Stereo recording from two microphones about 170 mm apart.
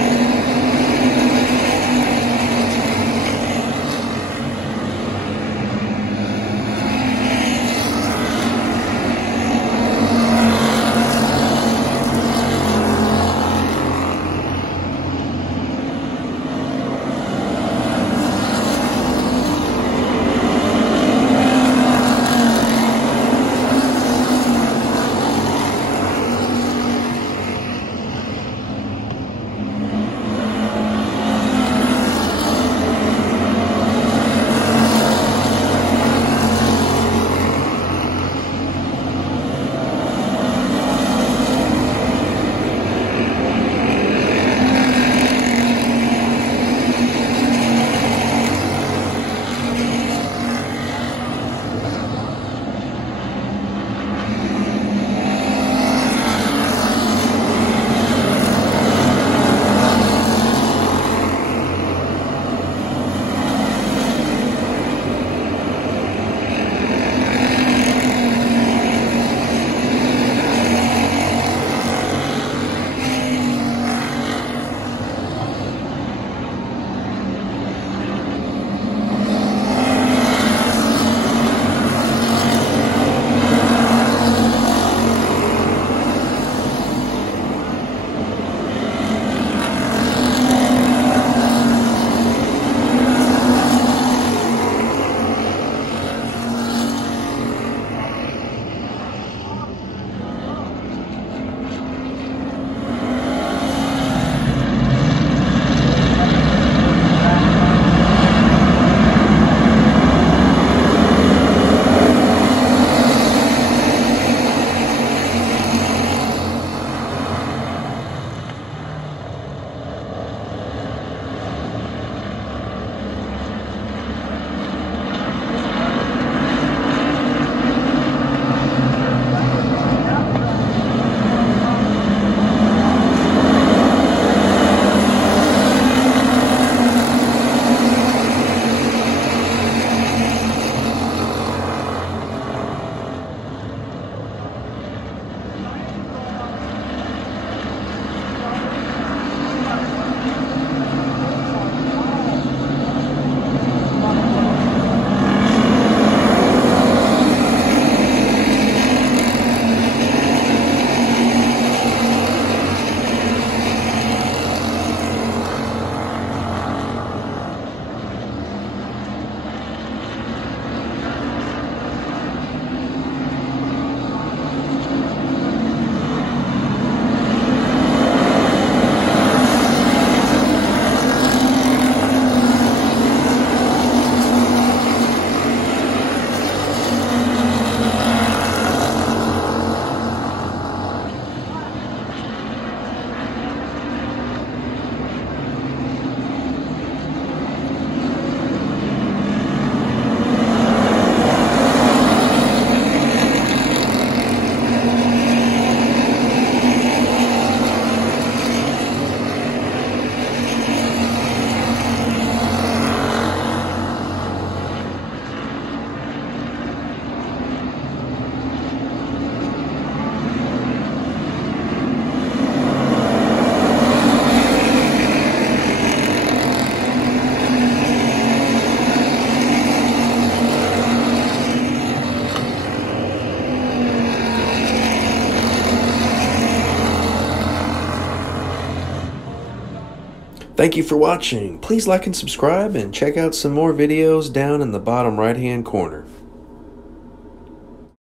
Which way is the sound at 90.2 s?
35° left (ahead or behind).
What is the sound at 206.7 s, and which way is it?
Vehicle, 35° right (ahead or behind).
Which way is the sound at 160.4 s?
65° right (ahead or behind).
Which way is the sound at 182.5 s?
35° left (ahead or behind).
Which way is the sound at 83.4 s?
10° left (ahead or behind).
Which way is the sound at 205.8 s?
65° right (ahead or behind).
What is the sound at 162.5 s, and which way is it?
Vehicle, 65° right (ahead or behind).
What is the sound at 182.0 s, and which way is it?
Vehicle, 20° left (ahead or behind).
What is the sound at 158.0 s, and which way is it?
Vehicle, 70° right (ahead or behind).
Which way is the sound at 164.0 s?
35° right (ahead or behind).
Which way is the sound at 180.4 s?
20° left (ahead or behind).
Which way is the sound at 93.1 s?
20° left (ahead or behind).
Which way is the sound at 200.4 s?
Centre (ahead or behind).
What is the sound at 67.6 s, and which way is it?
Vehicle, 65° right (ahead or behind).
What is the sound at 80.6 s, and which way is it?
Vehicle, 20° left (ahead or behind).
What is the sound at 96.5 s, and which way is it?
Vehicle, 25° left (ahead or behind).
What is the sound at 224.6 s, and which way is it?
Vehicle, 55° right (ahead or behind).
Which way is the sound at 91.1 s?
20° left (ahead or behind).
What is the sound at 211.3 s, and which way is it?
Vehicle, 35° right (ahead or behind).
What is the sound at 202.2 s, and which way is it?
Vehicle, 35° right (ahead or behind).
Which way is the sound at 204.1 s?
65° right (ahead or behind).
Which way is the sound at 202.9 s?
35° right (ahead or behind).